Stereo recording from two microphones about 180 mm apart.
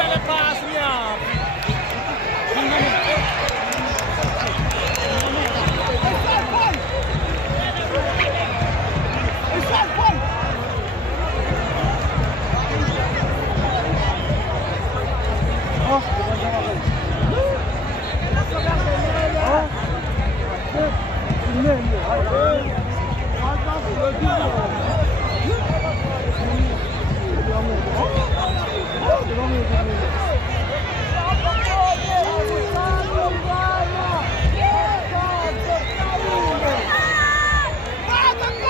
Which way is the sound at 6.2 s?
55° left (ahead or behind).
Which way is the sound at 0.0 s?
30° left (ahead or behind).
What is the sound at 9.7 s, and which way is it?
Music, 55° left (ahead or behind).